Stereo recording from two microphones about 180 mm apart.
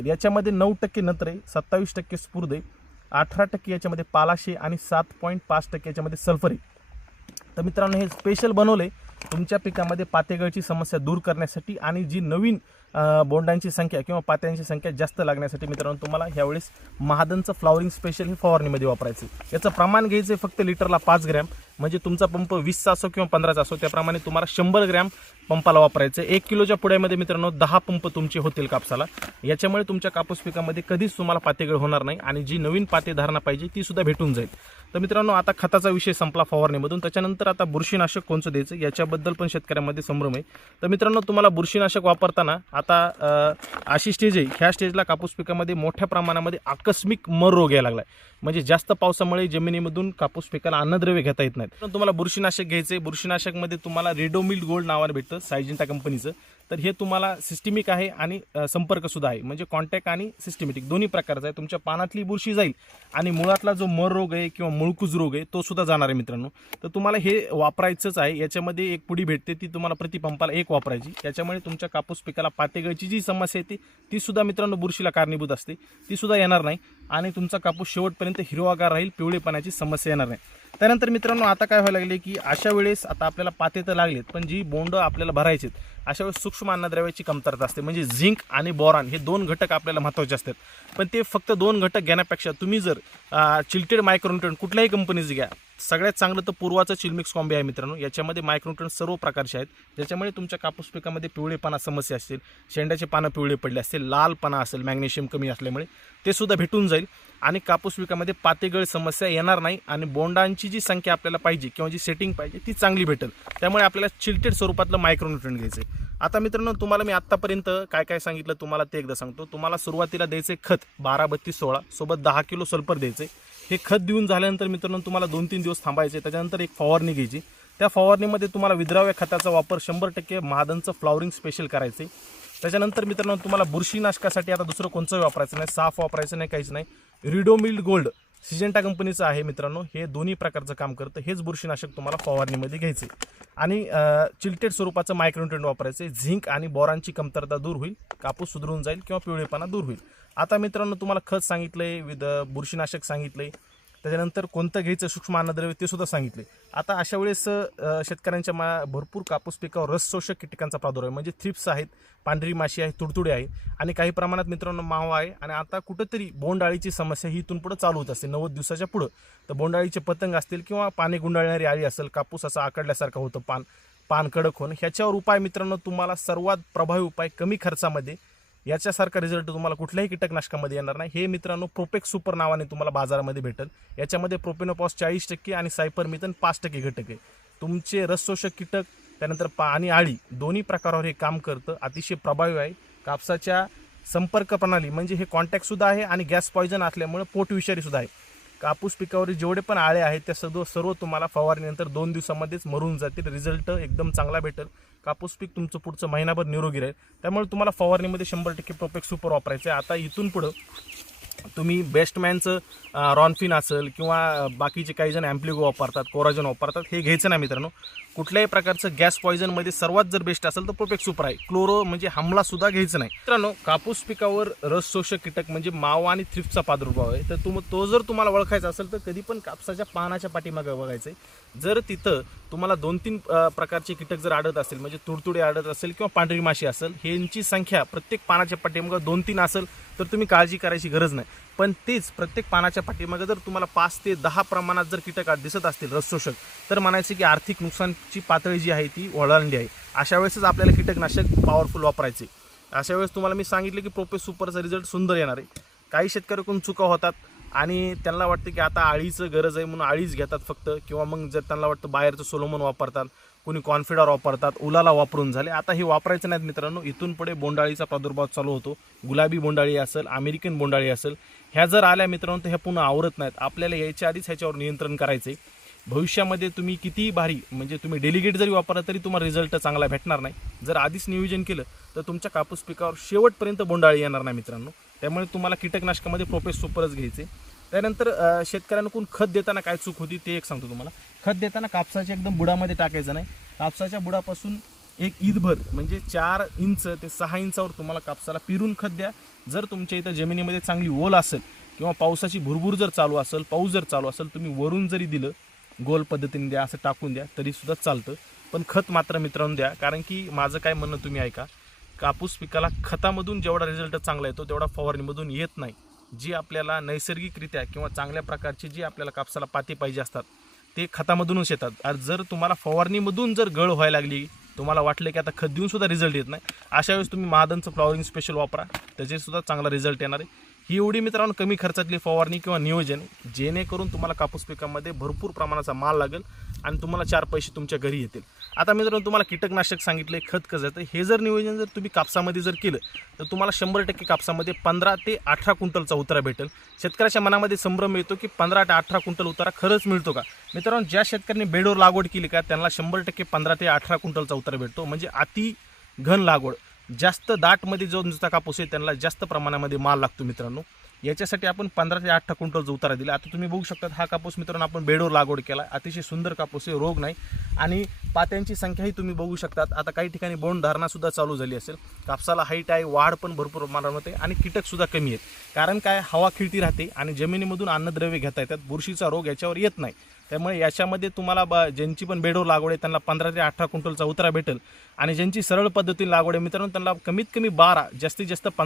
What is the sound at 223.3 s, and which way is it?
Speech, centre (ahead or behind).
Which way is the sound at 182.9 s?
15° left (ahead or behind).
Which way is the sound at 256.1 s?
15° left (ahead or behind).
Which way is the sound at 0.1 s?
10° left (ahead or behind).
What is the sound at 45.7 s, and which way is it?
Speech, 5° left (ahead or behind).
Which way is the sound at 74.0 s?
10° left (ahead or behind).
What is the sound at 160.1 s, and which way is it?
Speech, 15° left (ahead or behind).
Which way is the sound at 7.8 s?
10° left (ahead or behind).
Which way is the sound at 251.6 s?
Centre (ahead or behind).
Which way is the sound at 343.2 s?
15° left (ahead or behind).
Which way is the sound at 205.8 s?
10° left (ahead or behind).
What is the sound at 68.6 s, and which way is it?
A man's voice, 10° left (ahead or behind).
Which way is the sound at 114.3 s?
10° left (ahead or behind).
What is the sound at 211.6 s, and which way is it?
Speech, 5° left (ahead or behind).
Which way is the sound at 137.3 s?
10° left (ahead or behind).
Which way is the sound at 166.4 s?
15° left (ahead or behind).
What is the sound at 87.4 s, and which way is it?
A man's voice, 15° left (ahead or behind).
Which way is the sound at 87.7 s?
5° left (ahead or behind).